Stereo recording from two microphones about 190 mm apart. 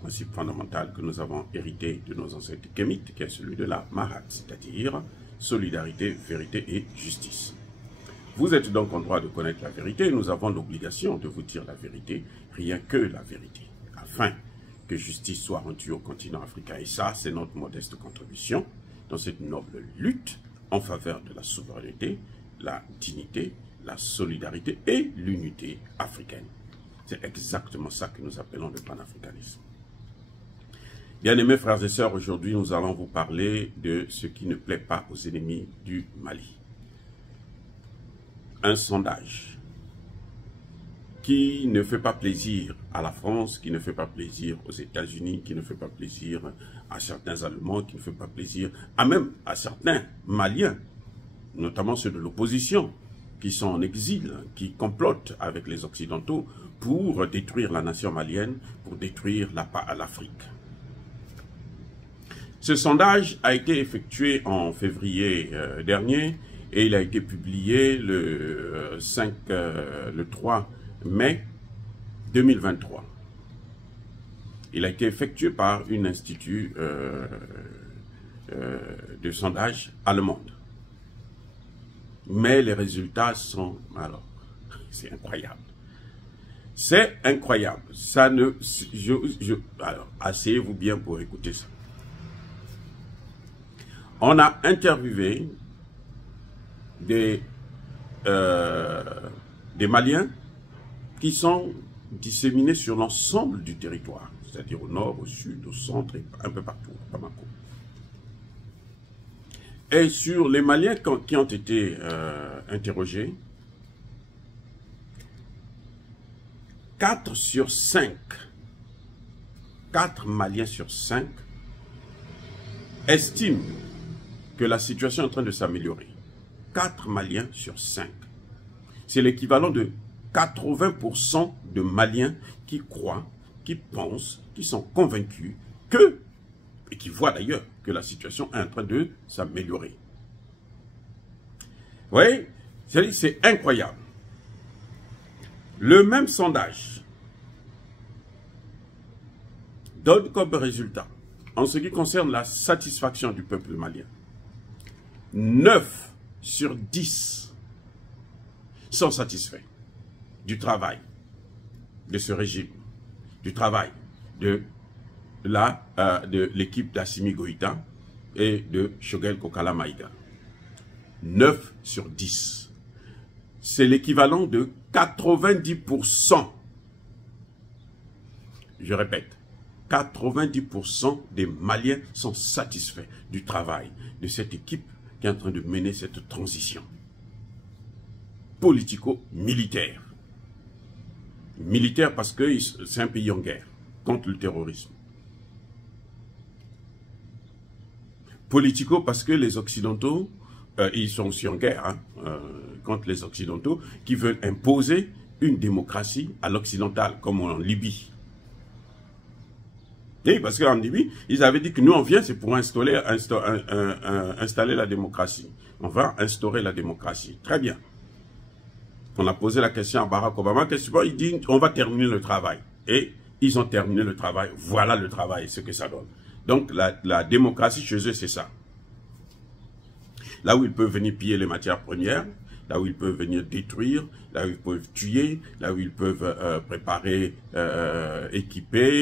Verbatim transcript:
principe fondamental que nous avons hérité de nos ancêtres kémites, qui est celui de la Mahat, c'est-à-dire solidarité, vérité et justice. Vous êtes donc en droit de connaître la vérité et nous avons l'obligation de vous dire la vérité, rien que la vérité, afin que justice soit rendue au continent africain. Et ça, c'est notre modeste contribution dans cette noble lutte en faveur de la souveraineté, la dignité, la solidarité et l'unité africaine. C'est exactement ça que nous appelons le panafricanisme. Bien-aimés frères et sœurs, aujourd'hui nous allons vous parler de ce qui ne plaît pas aux ennemis du Mali. Un sondage qui ne fait pas plaisir à la France, qui ne fait pas plaisir aux États-Unis, qui ne fait pas plaisir à certains Allemands, qui ne fait pas plaisir à même à certains Maliens, notamment ceux de l'opposition, qui sont en exil, qui complotent avec les Occidentaux pour détruire la nation malienne, pour détruire l'Afrique. Ce sondage a été effectué en février euh, dernier et il a été publié le, cinq, euh, le trois mai deux mille vingt-trois. Il a été effectué par un institut euh, euh, de sondage allemande. Mais les résultats sont, alors, c'est incroyable. C'est incroyable. Ça ne, je, je, alors, asseyez-vous bien pour écouter ça. On a interviewé des, euh, des Maliens qui sont disséminés sur l'ensemble du territoire, c'est-à-dire au nord, au sud, au centre et un peu partout, à Bamako. Et sur les Maliens qui ont été euh, interrogés, quatre sur cinq, quatre Maliens sur cinq estiment que la situation est en train de s'améliorer. quatre Maliens sur cinq. C'est l'équivalent de quatre-vingts pour cent de Maliens qui croient, qui pensent, qui sont convaincus que, et qui voient d'ailleurs que la situation est en train de s'améliorer. Vous voyez, c'est incroyable. Le même sondage donne comme résultat, en ce qui concerne la satisfaction du peuple malien, neuf sur dix sont satisfaits du travail de ce régime, du travail de la euh, de l'équipe d'Assimi Goïta et de Choguel Kokala Maïga. neuf sur dix. C'est l'équivalent de quatre-vingt-dix pour cent. Je répète, quatre-vingt-dix pour cent des Maliens sont satisfaits du travail de cette équipe qui est en train de mener cette transition politico-militaire. Militaire parce que c'est un pays en guerre contre le terrorisme. Politico parce que les Occidentaux, euh, ils sont aussi en guerre hein, euh, contre les Occidentaux qui veulent imposer une démocratie à l'occidental, comme en Libye. Et parce qu'en Libye, ils avaient dit que nous on vient, c'est pour installer, insta, un, un, un, installer la démocratie. On va instaurer la démocratie. Très bien. On a posé la question à Barack Obama, qu'est-ce qu'il dit, on va terminer le travail. Et ils ont terminé le travail. Voilà le travail, ce que ça donne. Donc la, la démocratie chez eux, c'est ça. Là où ils peuvent venir piller les matières premières, là où ils peuvent venir détruire, là où ils peuvent tuer, là où ils peuvent euh, préparer, euh, équiper,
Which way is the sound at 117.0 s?
10° left (ahead or behind).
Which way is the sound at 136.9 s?
5° left (ahead or behind).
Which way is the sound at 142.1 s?
10° left (ahead or behind).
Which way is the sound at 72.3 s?
5° left (ahead or behind).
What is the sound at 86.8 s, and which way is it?
Speech, 10° left (ahead or behind).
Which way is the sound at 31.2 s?
10° left (ahead or behind).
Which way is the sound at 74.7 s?
5° left (ahead or behind).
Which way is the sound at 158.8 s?
5° left (ahead or behind).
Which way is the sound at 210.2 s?
5° left (ahead or behind).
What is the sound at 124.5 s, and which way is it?
Speech, 5° left (ahead or behind).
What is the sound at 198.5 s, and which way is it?
Speech, 5° left (ahead or behind).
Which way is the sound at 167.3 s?
5° left (ahead or behind).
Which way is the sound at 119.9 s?
5° left (ahead or behind).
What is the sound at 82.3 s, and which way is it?
Speech, 5° left (ahead or behind).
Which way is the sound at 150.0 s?
10° left (ahead or behind).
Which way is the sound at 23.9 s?
10° left (ahead or behind).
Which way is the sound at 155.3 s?
5° left (ahead or behind).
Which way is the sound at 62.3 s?
5° left (ahead or behind).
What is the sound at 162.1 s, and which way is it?
A man's voice, 5° left (ahead or behind).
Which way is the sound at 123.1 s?
5° left (ahead or behind).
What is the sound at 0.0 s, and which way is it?
Speech, 10° left (ahead or behind).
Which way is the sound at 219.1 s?
5° left (ahead or behind).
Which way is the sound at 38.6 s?
10° left (ahead or behind).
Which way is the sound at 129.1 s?
10° left (ahead or behind).